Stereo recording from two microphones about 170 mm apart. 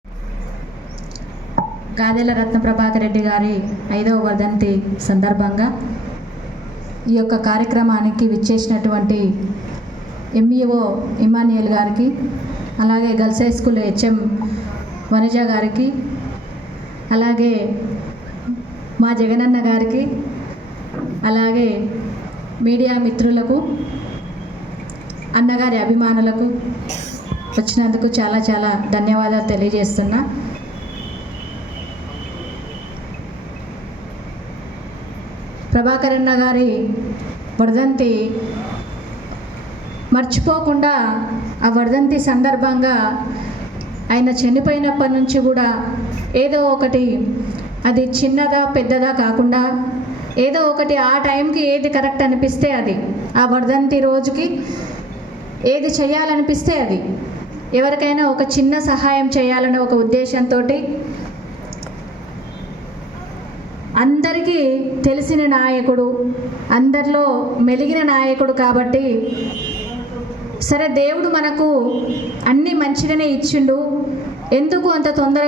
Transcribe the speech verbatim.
గాదెల రత్న ప్రభాకర్ రెడ్డి గారి ఐదవ వర్ధంతి సందర్భంగా ఈ యొక్క కార్యక్రమానికి విచ్చేసినటువంటి ఎంఈఓ ఇమానియల్ గారికి, అలాగే girls high school HM Vanaja గారికి, అలాగే మా జగనన్న గారికి, అలాగే మీడియా మిత్రులకు, అన్నగారి అభిమానులకు వచ్చినందుకు చాలా చాలా ధన్యవాదాలు తెలియజేస్తున్నా. ప్రభాకర్ అన్న గారి వర్ధంతి మర్చిపోకుండా ఆ వర్ధంతి సందర్భంగా ఆయన చనిపోయినప్పటి నుంచి కూడా ఏదో ఒకటి, అది చిన్నదా పెద్దదా కాకుండా ఏదో ఒకటి ఆ టైంకి ఏది కరెక్ట్ అనిపిస్తే అది, ఆ వర్ధంతి రోజుకి ఏది చేయాలనిపిస్తే అది, ఎవరికైనా ఒక చిన్న సహాయం చేయాలనే ఒక ఉద్దేశంతో అందరికీ తెలిసిన నాయకుడు, అందరిలో మెలిగిన నాయకుడు కాబట్టి సరే దేవుడు మనకు అన్నీ మంచిగానే ఇచ్చిండు, ఎందుకు అంత తొందరగా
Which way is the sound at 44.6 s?
30° right (ahead or behind).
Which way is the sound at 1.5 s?
35° right (ahead or behind).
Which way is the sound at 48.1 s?
30° right (ahead or behind).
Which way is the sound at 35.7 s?
35° right (ahead or behind).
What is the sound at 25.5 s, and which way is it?
A woman's voice, 35° right (ahead or behind).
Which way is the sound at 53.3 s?
30° right (ahead or behind).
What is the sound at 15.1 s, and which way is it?
A woman's voice, 35° right (ahead or behind).